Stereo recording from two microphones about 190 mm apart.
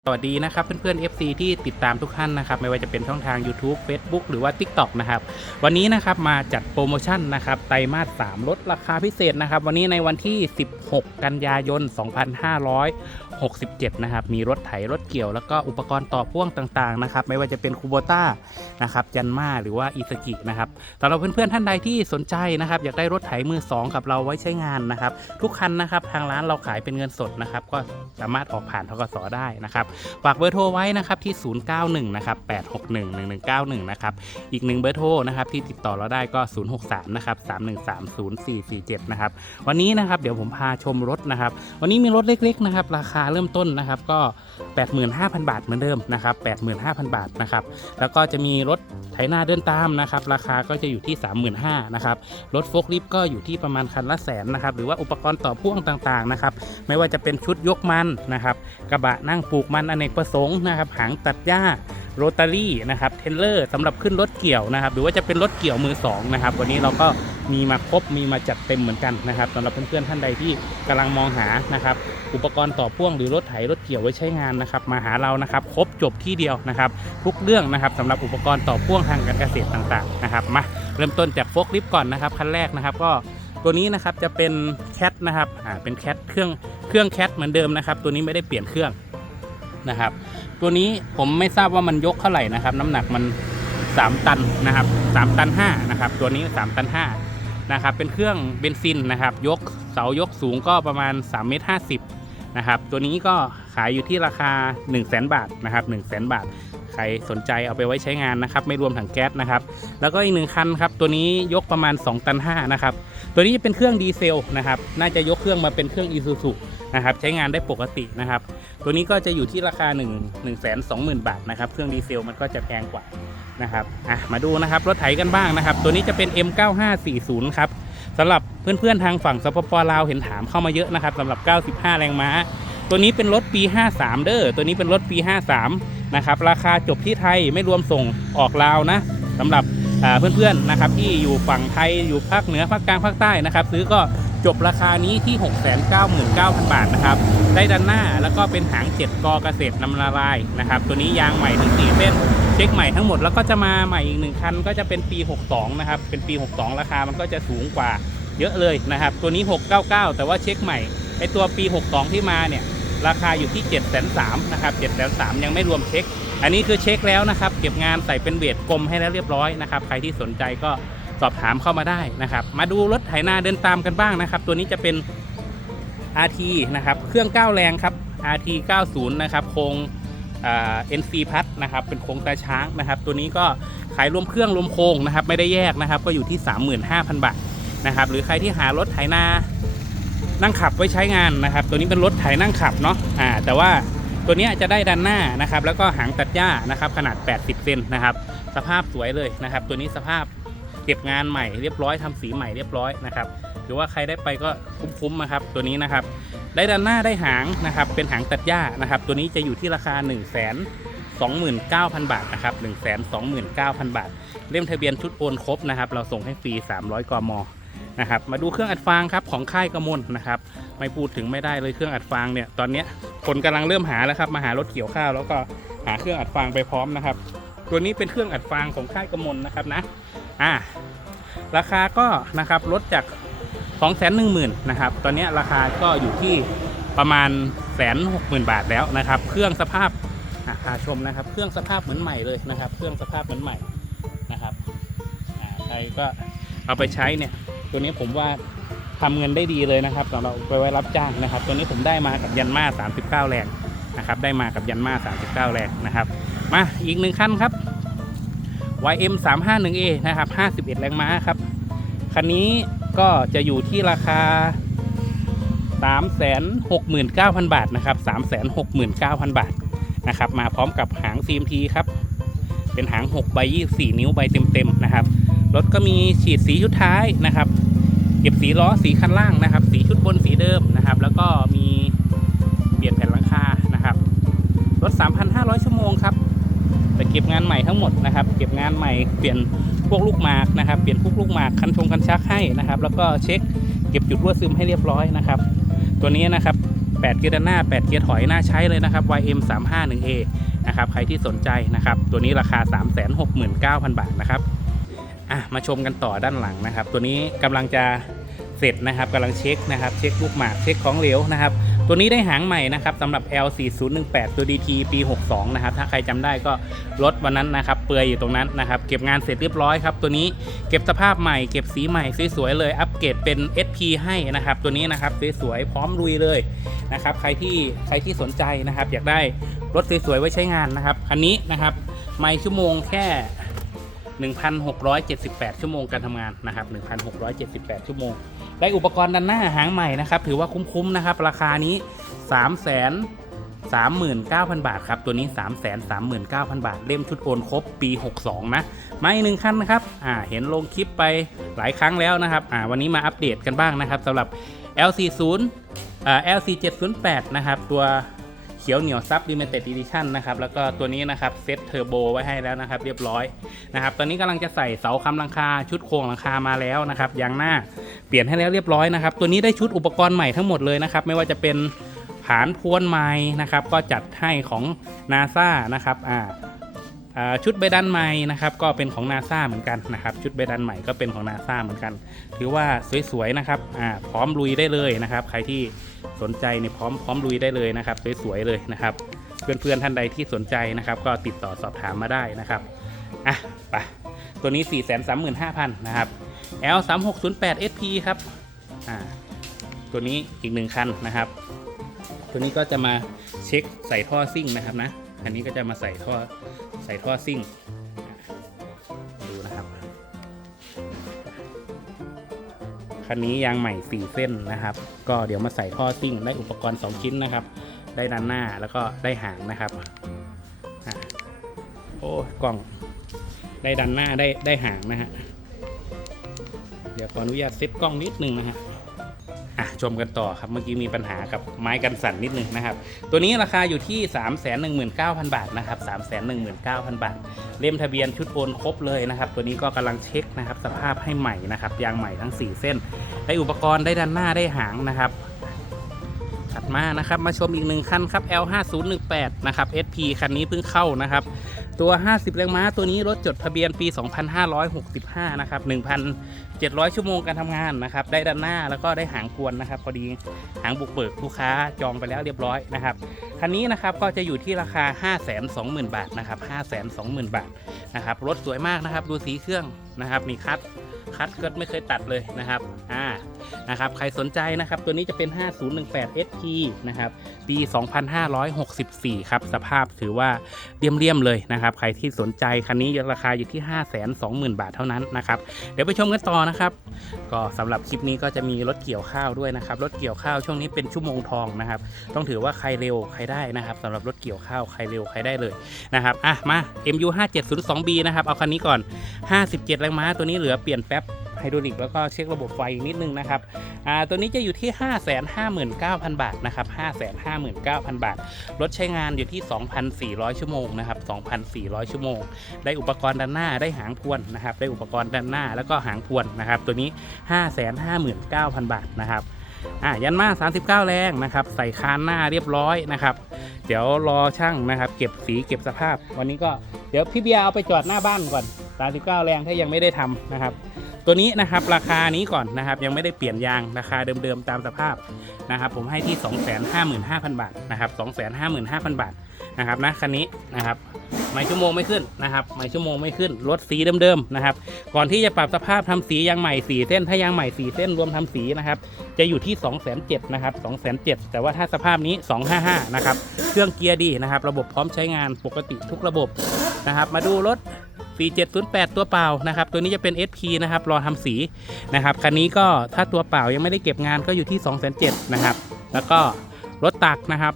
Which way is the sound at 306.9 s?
10° left (ahead or behind).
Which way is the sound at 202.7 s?
10° left (ahead or behind).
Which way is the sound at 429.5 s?
Centre (ahead or behind).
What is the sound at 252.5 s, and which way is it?
Speech, centre (ahead or behind).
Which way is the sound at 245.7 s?
25° left (ahead or behind).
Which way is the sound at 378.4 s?
5° right (ahead or behind).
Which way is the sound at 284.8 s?
15° right (ahead or behind).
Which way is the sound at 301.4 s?
5° right (ahead or behind).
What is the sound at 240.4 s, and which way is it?
Speech, 15° left (ahead or behind).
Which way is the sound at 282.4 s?
5° right (ahead or behind).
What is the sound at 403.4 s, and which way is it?
Speech, 50° right (ahead or behind).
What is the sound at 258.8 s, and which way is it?
Speech, 10° right (ahead or behind).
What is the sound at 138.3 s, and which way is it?
Speech, centre (ahead or behind).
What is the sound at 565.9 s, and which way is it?
Speech, centre (ahead or behind).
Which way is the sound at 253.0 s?
10° right (ahead or behind).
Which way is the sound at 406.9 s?
50° right (ahead or behind).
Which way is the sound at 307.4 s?
10° left (ahead or behind).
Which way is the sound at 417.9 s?
15° left (ahead or behind).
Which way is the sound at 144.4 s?
20° right (ahead or behind).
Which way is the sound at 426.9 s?
45° left (ahead or behind).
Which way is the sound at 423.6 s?
45° left (ahead or behind).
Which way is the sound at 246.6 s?
Centre (ahead or behind).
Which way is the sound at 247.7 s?
25° left (ahead or behind).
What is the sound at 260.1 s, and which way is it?
Speech, centre (ahead or behind).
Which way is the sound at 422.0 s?
Centre (ahead or behind).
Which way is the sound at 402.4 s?
20° right (ahead or behind).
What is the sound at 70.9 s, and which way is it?
Speech, 25° left (ahead or behind).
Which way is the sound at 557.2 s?
10° right (ahead or behind).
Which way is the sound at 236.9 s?
Centre (ahead or behind).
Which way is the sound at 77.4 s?
10° left (ahead or behind).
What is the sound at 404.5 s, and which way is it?
Speech, 70° right (ahead or behind).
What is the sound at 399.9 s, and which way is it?
Speech, centre (ahead or behind).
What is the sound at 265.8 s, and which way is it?
Speech, 15° left (ahead or behind).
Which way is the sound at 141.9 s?
Centre (ahead or behind).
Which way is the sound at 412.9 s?
Centre (ahead or behind).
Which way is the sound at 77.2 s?
20° left (ahead or behind).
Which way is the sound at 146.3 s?
10° right (ahead or behind).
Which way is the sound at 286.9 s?
5° right (ahead or behind).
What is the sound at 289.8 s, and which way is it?
Speech, 5° right (ahead or behind).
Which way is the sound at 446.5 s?
Centre (ahead or behind).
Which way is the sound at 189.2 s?
10° right (ahead or behind).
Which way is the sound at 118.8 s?
10° right (ahead or behind).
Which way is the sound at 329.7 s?
15° right (ahead or behind).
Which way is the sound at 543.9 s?
Centre (ahead or behind).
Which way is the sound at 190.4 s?
10° right (ahead or behind).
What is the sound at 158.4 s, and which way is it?
Speech, centre (ahead or behind).